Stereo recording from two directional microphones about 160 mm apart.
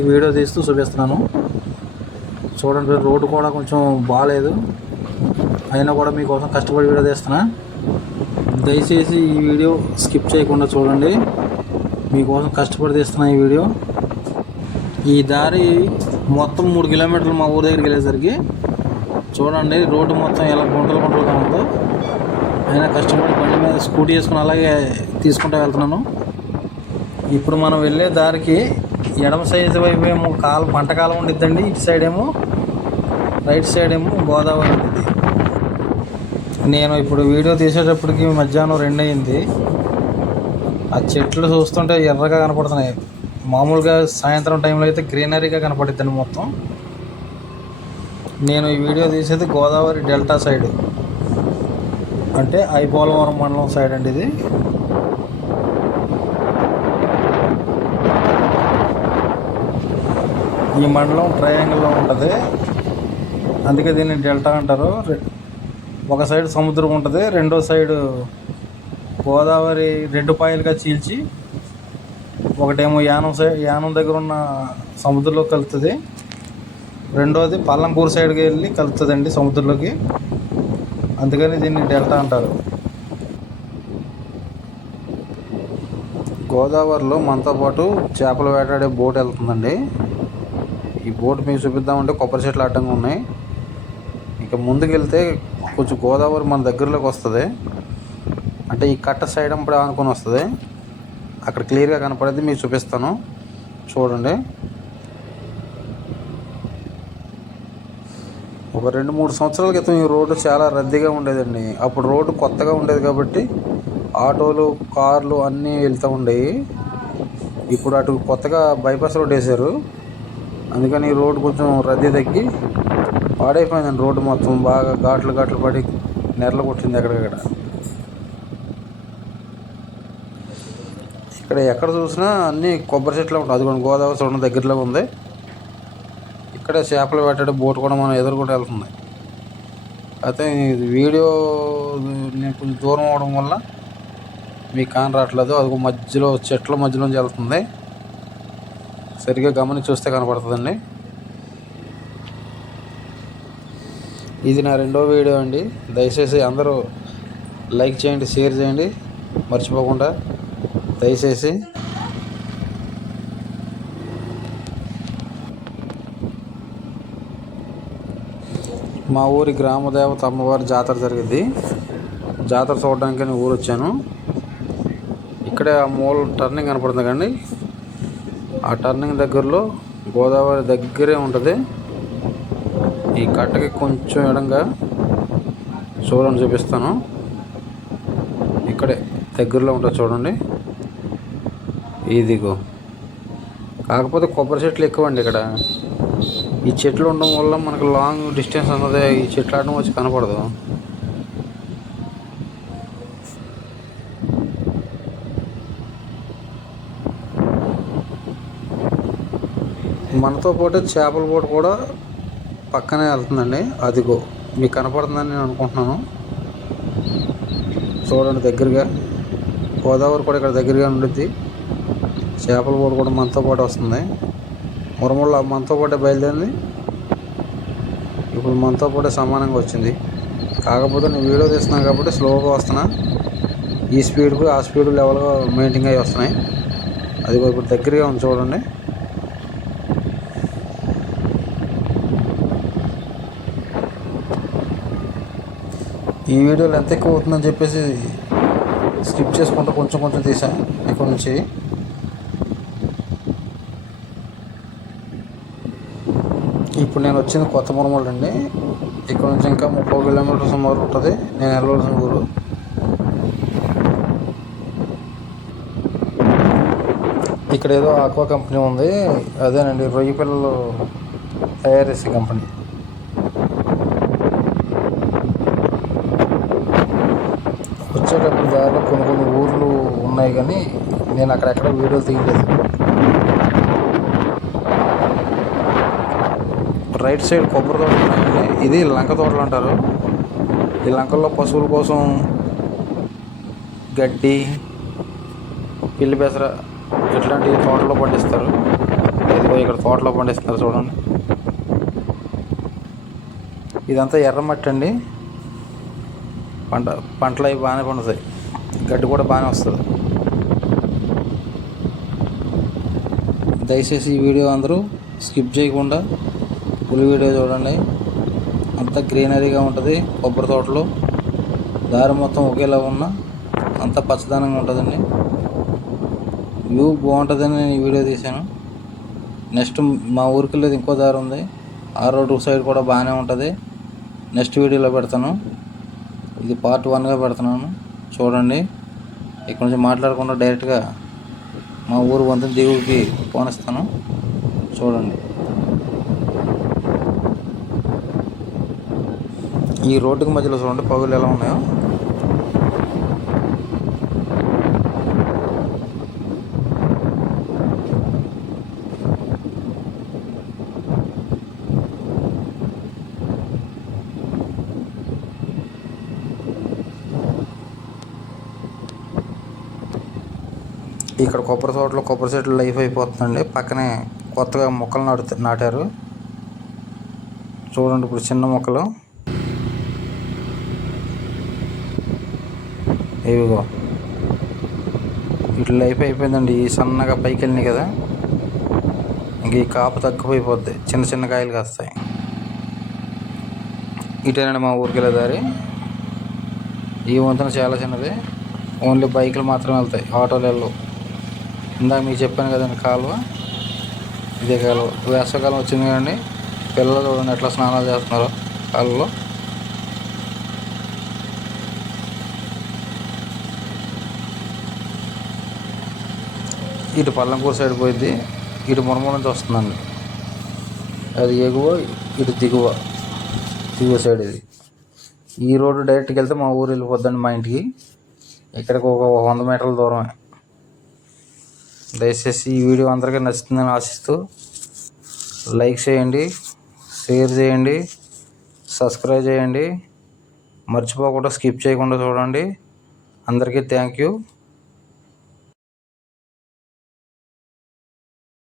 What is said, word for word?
Video తీస్తూ చూపిస్తున్నాను చూడండి. రోడ్డు కూడా కొంచెం బాగాలేదు, అయినా కూడా మీకోసం కష్టపడి వీడియో తీస్తున్నా. దయచేసి ఈ వీడియో స్కిప్ చేయకుండా చూడండి, మీకోసం కష్టపడి తీస్తున్నా ఈ వీడియో. ఈ దారి మొత్తం మూడు కిలోమీటర్లు మా ఊరి దగ్గరికి వెళ్ళేసరికి చూడండి రోడ్డు మొత్తం ఎలా గుంటలు గుంటలుగా ఉందో. అయినా కష్టపడి బండి మీద స్కూటీ వేసుకుని అలాగే తీసుకుంటూ వెళ్తున్నాను. ఇప్పుడు మనం వెళ్ళే దారికి ఎడమ సైజు వైపు ఏమో కాలం పంట కాలం ఉండిద్దండి, ఇటు సైడ్ ఏమో రైట్ సైడ్ ఏమో గోదావరి ఉండిద్ది. నేను ఇప్పుడు వీడియో తీసేటప్పటికి మధ్యాహ్నం రెండు అయింది. ఆ చెట్లు చూస్తుంటే ఎర్రగా కనపడుతున్నాయి. మామూలుగా సాయంత్రం టైంలో అయితే గ్రీనరీగా కనపడిద్దండి మొత్తం. నేను ఈ వీడియో తీసేది గోదావరి డెల్టా సైడ్, అంటే ఐపోలవరం మండలం సైడ్ అండి ఇది. ఈ మండలం ట్రయాంగిల్లో ఉంటుంది, అందుకే దీన్ని డెల్టా అంటారు. ఒక సైడ్ సముద్రం ఉంటుంది, రెండో సైడు గోదావరి రెండు పాయలుగా చీల్చి ఒకటేమో యానం సైడ్ యానం దగ్గర ఉన్న సముద్రంలోకి కలుపుతుంది, రెండోది పల్లంపూర్ సైడ్కి వెళ్ళి కలుపుతుందండి సముద్రంలోకి. అందుకని దీన్ని డెల్టా అంటారు. గోదావరిలో మనతో పాటు చేపలు వేటాడే బోట్ వెళ్తుందండి. ఈ బోట్ మీకు చూపిద్దామంటే కొబ్బరి చెట్లు అడ్డంగా ఉన్నాయి. ఇక ముందుకు వెళ్తే కొంచెం గోదావరి మన దగ్గరలోకి వస్తుంది, అంటే ఈ కట్ట సైడ్ అప్పుడు అనుకుని వస్తుంది. అక్కడ క్లియర్గా కనపడేది మీకు చూపిస్తాను చూడండి. ఒక రెండు మూడు సంవత్సరాల క్రితం ఈ రోడ్డు చాలా రద్దీగా ఉండేదండి. అప్పుడు రోడ్డు కొత్తగా ఉండేది కాబట్టి ఆటోలు కార్లు అన్నీ వెళ్తూ ఉండేవి. ఇప్పుడు అటు కొత్తగా బైపాస్ రోడ్ వేశారు, అందుకని ఈ రోడ్డు కొంచెం రద్దీ తగ్గి పాడైపోయిందండి. రోడ్డు మొత్తం బాగా ఘాట్లు ఘాట్లు పడి నెరలు కొట్టింది ఎక్కడికక్కడ. ఇక్కడ ఎక్కడ చూసినా అన్నీ కొబ్బరి చెట్లు ఉంటాయి. అది కూడా గోదావరి చూడండి దగ్గరలో ఉంది. ఇక్కడే చేపలు పెట్టే బోట్ కూడా మనం ఎదురుకుంటూ వెళ్తుంది. అయితే వీడియో నేను కొంచెం దూరం అవడం వల్ల మీకు కాని రావట్లేదు. అది మధ్యలో చెట్ల మధ్యలోంచి వెళ్తుంది, సరిగ్గా గమనించి చూస్తే కనపడుతుందండి. ఇది నా రెండో వీడియో అండి. దయచేసి అందరూ లైక్ చేయండి, షేర్ చేయండి మర్చిపోకుండా దయచేసి. మా ఊరి గ్రామదేవత అమ్మవారి జాతర జరిగింది. జాతర చూడడానికి నేను ఊరు వచ్చాను. ఇక్కడే ఆ మూల టర్నింగ్ కనపడుతుంది కండి, ఆ టర్నింగ్ దగ్గరలో గోదావరి దగ్గరే ఉంటుంది. ఈ కట్టకి కొంచెం ఎడంగా చూడండి చూపిస్తాను. ఇక్కడే దగ్గరలో ఉంటుంది చూడండి. ఇదిగో కాకపోతే కొబ్బరి చెట్లు ఎక్కువ అండి ఇక్కడ. ఈ చెట్లు ఉండడం వల్ల మనకు లాంగ్ డిస్టెన్స్ అన్నది ఈ చెట్లు ఆడడం వచ్చి కనపడదు. మనతో పాటు చేపల బోట్ కూడా పక్కనే వెళ్తుందండి. అదిగో మీకు కనపడుతుందని నేను అనుకుంటున్నాను. చూడండి దగ్గరగా గోదావరి కూడా ఇక్కడ దగ్గరగా ఉండిద్ది. చేపల బోట్ కూడా మనతో పాటు వస్తుంది. మురమూల మనతో పాటే బయలుదేరింది, ఇప్పుడు మనతో పాటే సమానంగా వచ్చింది. కాకపోతే నేను వీడియో తీస్తున్నాను కాబట్టి స్లోగా వస్తున్నా. ఈ స్పీడ్కు ఆ స్పీడ్ లెవెల్గా మెయింటైన్ అయ్యి వస్తున్నాయి. అది ఇప్పుడు దగ్గరగా ఉంది చూడండి. ఈ వీడియోలో ఎంత ఎక్కువ అవుతుందని చెప్పేసి స్కిప్ చేసుకుంటూ కొంచెం కొంచెం తీసాను ఇక్కడ నుంచి. ఇప్పుడు నేను వచ్చింది కొత్త మురమూలు అండి. ఇక్కడ నుంచి ఇంకా ముప్పై కిలోమీటర్ల సుమారు ఉంటుంది నేను వెళ్ళవలసిన ఊరు. ఇక్కడ ఏదో ఆక్వా కంపెనీ ఉంది, అదేనండి రొయ్య పిల్లలు తయారు చేసే కంపెనీ. వచ్చేటప్పుడు దారిలో కొన్ని కొన్ని ఊర్లు ఉన్నాయి కానీ నేను అక్కడెక్కడ వీడియోలు తీయలేదు. రైట్ సైడ్ కొబ్బరి తోటలు ఉన్నాయండి. ఇది లంక తోటలు అంటారు. ఈ లంకల్లో పశువుల కోసం గడ్డి, పిల్లి పెసర ఇట్లాంటివి తోటలో పండిస్తారు. ఇదిగో ఇక్కడ తోటలో పండిస్తారు చూడండి. ఇదంతా ఎర్రమట్టి అండి. పంట పంటలు అవి బాగానే పండుతాయి, గడ్డి కూడా బాగానే వస్తుంది. దయచేసి ఈ వీడియో అందరూ స్కిప్ చేయకుండా ఫుల్ వీడియో చూడండి. అంతా గ్రీనరీగా ఉంటుంది. కొబ్బరి తోటలో దారి మొత్తం ఒకేలా ఉన్నా అంతా పచ్చదనంగా ఉంటుందండి. వ్యూ బాగుంటుందని నేను ఈ వీడియో తీశాను. నెక్స్ట్ మా ఊరికి వెళ్ళేది ఇంకో దారి ఉంది, ఆ రోడ్డు సైడ్ కూడా బాగానే ఉంటుంది. నెక్స్ట్ వీడియోలో పెడతాను. ఇది పార్ట్ వన్గా పెడుతున్నాను చూడండి. ఇక్కడ నుంచి మాట్లాడకుండా డైరెక్ట్గా మా ఊరు వంతెన దిగువకి పోనిస్తాను చూడండి. ఈ రోడ్డుకి మధ్యలో చూడండి పగులు ఎలా ఉన్నాయో. ఇక్కడ కొబ్బరి తోటలో కొబ్బరి చెట్లు లైఫ్ అయిపోతుందండి. పక్కనే కొత్తగా మొక్కలు నాటు నాటారు చూడండి. ఇప్పుడు చిన్న మొక్కలు ఇవిగో ఇట్లా లైఫ్ అయిపోయిందండి. ఈ సన్నగా పైకి వెళ్ళినాయి కదా, ఇంక ఈ కాపు తక్కువైపోద్ది, చిన్న చిన్న కాయలు కాస్తాయి. ఇటేనండి మా ఊరికి వెళ్ళే దారి. ఈ వంతెన చాలా చిన్నది, ఓన్లీ బైకులు మాత్రమే వెళ్తాయి, ఆటోలు వెళ్ళవు. ఇందాక మీకు చెప్పాను కదండి కాలువ, ఇదే కాలువ. వేసవికాలం వచ్చింది కదండి, పిల్లలు చూడండి ఎట్లా స్నానాలు చేస్తున్నారు కాలువలో. ఇటు పల్లంకూరు సైడ్ పోయిద్ది, ఇటు మురమూల నుంచి వస్తుందండి. అది ఎగువ, ఇటు దిగువ, దిగువ సైడ్ ఇది. ఈ రోడ్డు డైరెక్ట్కి వెళ్తే మా ఊరు వెళ్ళిపోద్దండి మా ఇంటికి. ఇక్కడికి ఒక వంద మీటర్ల దూరమే. దయచేసి ఈ వీడియో అందరికీ నచ్చుతుందని ఆశిస్తూ లైక్ చేయండి, షేర్ చేయండి, సబ్స్క్రైబ్ చేయండి. మర్చిపోకుండా స్కిప్ చేయకుండా చూడండి. అందరికీ థ్యాంక్ యూ.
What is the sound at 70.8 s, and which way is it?
Speech, 20° left (ahead or behind).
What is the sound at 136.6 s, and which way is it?
Speech, 10° left (ahead or behind).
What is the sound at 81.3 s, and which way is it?
A man's voice, 20° left (ahead or behind).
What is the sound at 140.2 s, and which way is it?
Speech, 10° left (ahead or behind).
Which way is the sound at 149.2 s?
10° left (ahead or behind).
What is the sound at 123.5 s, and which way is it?
Speech, 20° left (ahead or behind).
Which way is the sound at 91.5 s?
15° left (ahead or behind).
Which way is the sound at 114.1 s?
20° left (ahead or behind).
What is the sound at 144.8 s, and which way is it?
Speech, 10° left (ahead or behind).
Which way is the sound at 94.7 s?
10° left (ahead or behind).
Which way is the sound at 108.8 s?
25° left (ahead or behind).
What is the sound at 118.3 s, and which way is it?
Speech, 20° left (ahead or behind).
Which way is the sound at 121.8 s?
20° left (ahead or behind).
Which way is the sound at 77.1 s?
15° left (ahead or behind).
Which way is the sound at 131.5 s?
15° left (ahead or behind).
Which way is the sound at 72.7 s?
15° left (ahead or behind).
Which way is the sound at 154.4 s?
50° left (ahead or behind).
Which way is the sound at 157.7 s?
40° left (ahead or behind).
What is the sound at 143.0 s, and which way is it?
Speech, 10° left (ahead or behind).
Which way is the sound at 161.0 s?
35° left (ahead or behind).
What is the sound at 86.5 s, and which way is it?
A man's voice, 20° left (ahead or behind).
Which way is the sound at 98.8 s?
15° left (ahead or behind).